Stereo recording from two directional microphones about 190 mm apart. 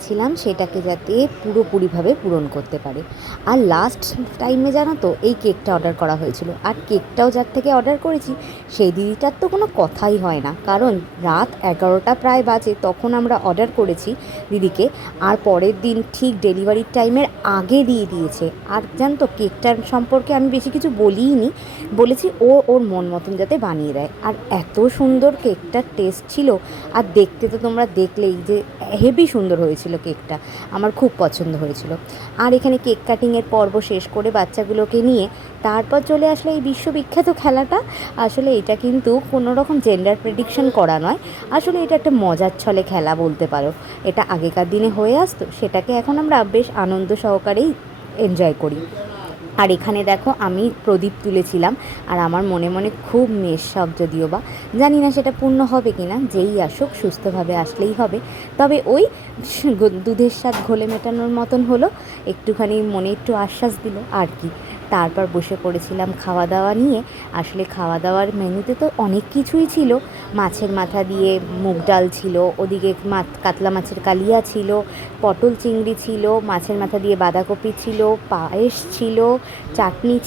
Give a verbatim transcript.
ছিলাম সেটাকে যাতে পুরোপুরিভাবে পূরণ করতে পারে। আর লাস্ট টাইমে জানো তো এই কেকটা অর্ডার করা হয়েছিল, আর কেকটাও যার থেকে অর্ডার করেছি সেই দিদিটার তো কোনো কথাই হয় না, কারণ রাত এগারোটা প্রায় বাজে তখন আমরা অর্ডার করেছি দিদিকে, আর পরের দিন ঠিক ডেলিভারির টাইমের আগে দিয়ে দিয়েছে। আর জানো তো কেকটার সম্পর্কে আমি বেশি কিছু বলিই নি, বলেছি ও ওর মন মতন যাতে বানিয়ে দেয়। আর এত সুন্দর কেকটার টেস্ট ছিল, আর দেখতে তো তোমরা দেখলেই যে হেভি সুন্দর হয়েছিল কেকটা, আমার খুব পছন্দ হয়েছিল। আর এখানে কেক কাটিংয়ের পর্ব শেষ করে বাচ্চাগুলোকে নিয়ে তারপর চলে আসলে এই বিশ্ববিখ্যাত খেলাটা। আসলে এটা কিন্তু কোনো রকম জেন্ডার প্রেডিকশন করা নয়, আসলে এটা একটা মজার ছলে খেলা বলতে পারো। এটা আগেকার দিনে হয়ে আসতো, সেটাকে এখন আমরা বেশ আনন্দ সহকারেই এনজয় করি। আর এখানে দেখো আমি প্রদীপ তুলেছিলাম, আর আমার মনে মনে খুব মেষ শখ, যদিও বা জানি না সেটা পূর্ণ হবে কি না, যেই আসুক সুস্থভাবে আসলেই হবে। তবে ওই দুধের স্বাদ ঘোলে মেটানোর মতন হলো, একটুখানি মনে একটু আশ্বাস দিল আর কি। তারপর বসে পড়েছিলাম খাওয়া দাওয়া নিয়ে। আসলে খাওয়া দাওয়ার মেনুতে তো অনেক কিছুই ছিল, মাছের মাথা দিয়ে মুগ ডাল ছিল, ওদিকে মাছ কাতলা মাছের কালিয়া ছিল, পটল চিংড়ি ছিল, মাছের মাথা দিয়ে বাঁধাকপি ছিল, পায়েস ছিল, চাটনি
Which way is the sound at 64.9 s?
15° right (ahead or behind).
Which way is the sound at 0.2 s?
20° right (ahead or behind).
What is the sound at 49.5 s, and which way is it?
A woman's voice, 10° right (ahead or behind).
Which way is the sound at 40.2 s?
15° right (ahead or behind).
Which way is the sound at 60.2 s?
15° right (ahead or behind).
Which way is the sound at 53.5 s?
10° right (ahead or behind).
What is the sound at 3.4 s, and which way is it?
Speech, 20° right (ahead or behind).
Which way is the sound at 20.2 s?
15° right (ahead or behind).